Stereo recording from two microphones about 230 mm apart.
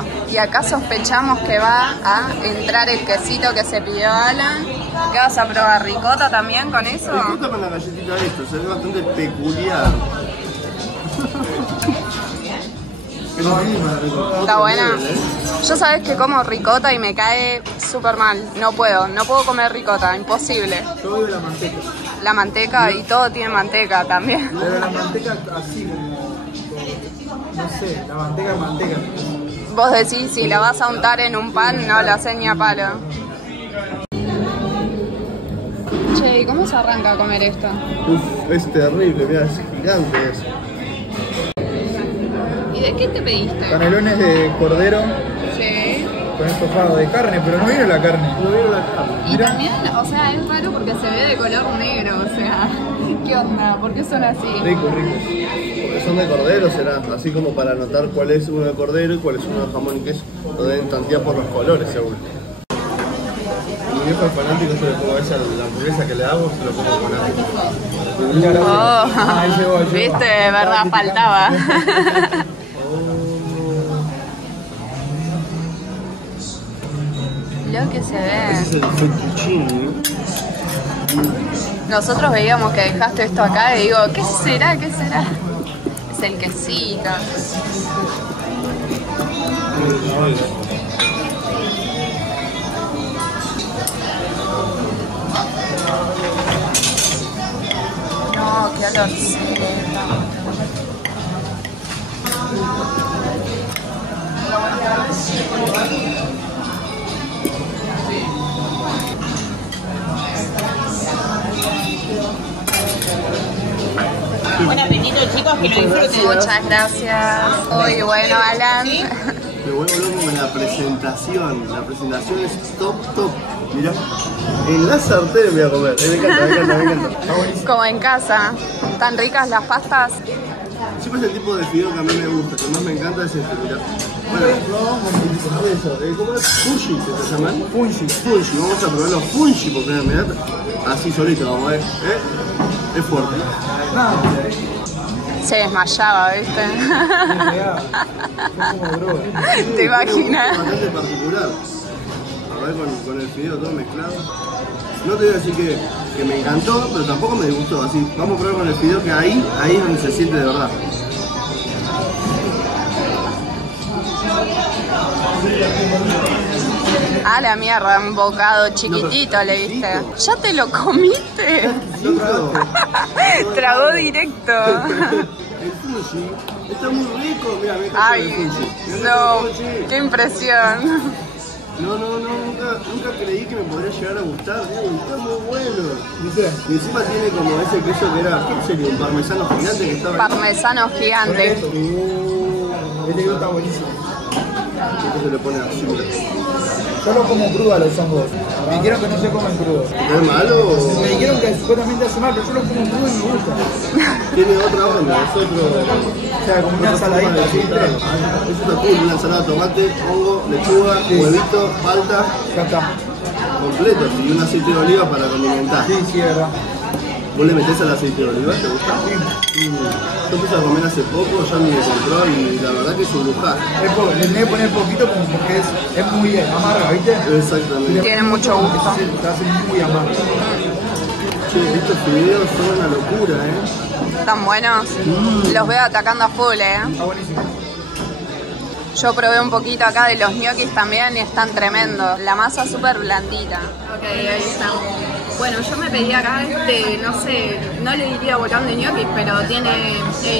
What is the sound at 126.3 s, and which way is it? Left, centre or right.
A woman's voice, centre.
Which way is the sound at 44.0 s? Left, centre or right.
Centre.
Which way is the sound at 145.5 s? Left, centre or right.
Centre.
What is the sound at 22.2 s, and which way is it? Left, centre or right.
A woman's voice, centre.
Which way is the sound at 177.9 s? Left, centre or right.
Centre.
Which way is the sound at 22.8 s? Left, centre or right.
Centre.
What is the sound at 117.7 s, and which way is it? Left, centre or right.
A woman's voice, centre.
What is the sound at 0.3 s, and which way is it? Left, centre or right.
A woman's voice, centre.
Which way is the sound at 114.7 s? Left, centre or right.
Centre.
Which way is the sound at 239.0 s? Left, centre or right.
Centre.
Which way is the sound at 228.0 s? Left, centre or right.
Centre.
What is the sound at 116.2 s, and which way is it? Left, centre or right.
Speech, centre.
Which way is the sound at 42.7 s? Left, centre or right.
Right.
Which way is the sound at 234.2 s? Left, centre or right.
Centre.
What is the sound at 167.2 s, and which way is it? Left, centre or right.
Speech, centre.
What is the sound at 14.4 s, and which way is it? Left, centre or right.
A woman's voice, centre.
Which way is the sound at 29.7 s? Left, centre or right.
Centre.